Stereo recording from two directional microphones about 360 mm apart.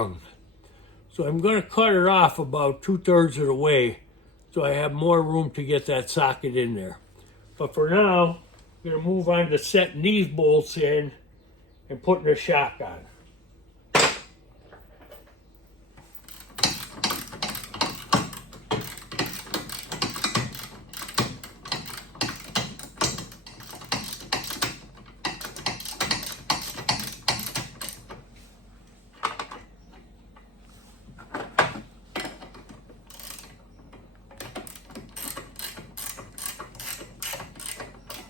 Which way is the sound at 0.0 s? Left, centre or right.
Centre.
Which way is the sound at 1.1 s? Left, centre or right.
Centre.